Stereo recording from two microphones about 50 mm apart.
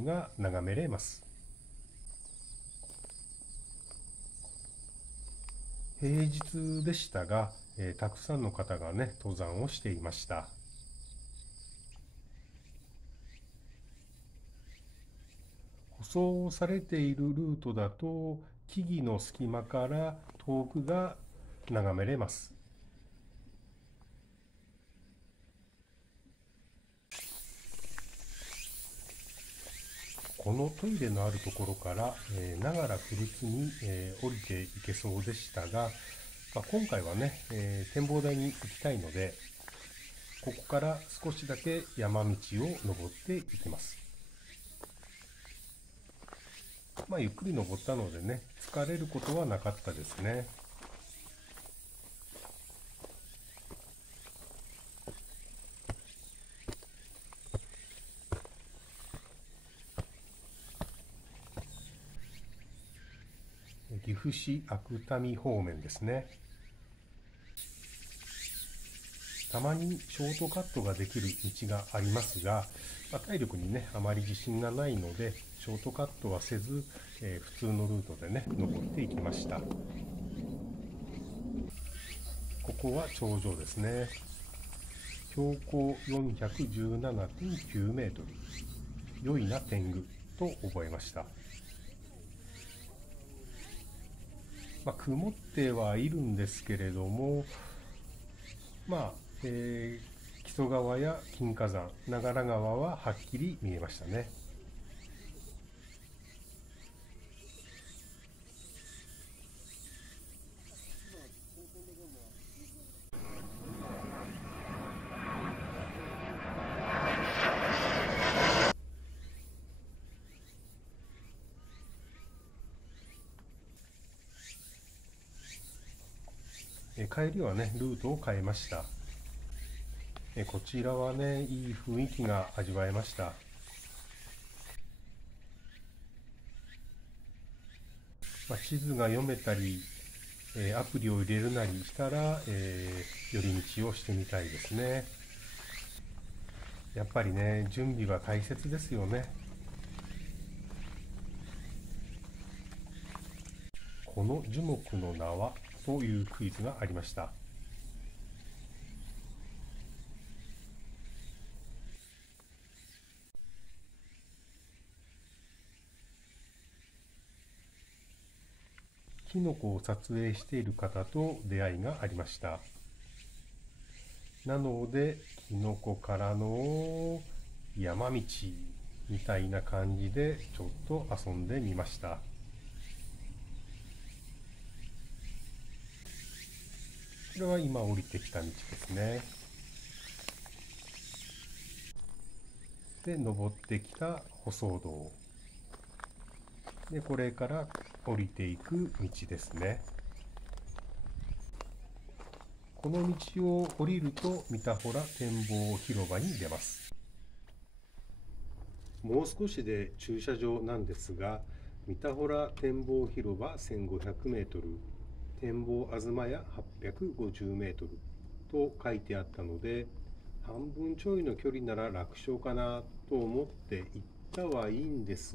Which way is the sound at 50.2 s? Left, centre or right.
Centre.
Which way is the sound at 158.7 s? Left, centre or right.
Centre.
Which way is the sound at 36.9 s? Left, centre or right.
Centre.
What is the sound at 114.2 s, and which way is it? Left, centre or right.
Vehicle, centre.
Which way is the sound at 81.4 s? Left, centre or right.
Centre.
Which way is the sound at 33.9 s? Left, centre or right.
Centre.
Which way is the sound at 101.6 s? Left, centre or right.
Right.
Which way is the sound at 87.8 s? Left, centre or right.
Right.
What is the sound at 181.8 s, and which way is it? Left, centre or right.
Speech, right.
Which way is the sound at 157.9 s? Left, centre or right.
Centre.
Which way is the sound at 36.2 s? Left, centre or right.
Centre.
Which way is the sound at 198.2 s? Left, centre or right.
Right.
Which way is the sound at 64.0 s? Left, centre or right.
Right.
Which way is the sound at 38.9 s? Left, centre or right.
Centre.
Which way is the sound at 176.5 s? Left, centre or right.
Centre.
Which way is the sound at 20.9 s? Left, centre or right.
Right.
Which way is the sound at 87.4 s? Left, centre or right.
Centre.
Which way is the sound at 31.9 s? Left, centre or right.
Centre.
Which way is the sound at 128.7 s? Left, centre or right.
Centre.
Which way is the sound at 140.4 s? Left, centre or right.
Centre.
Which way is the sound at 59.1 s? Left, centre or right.
Centre.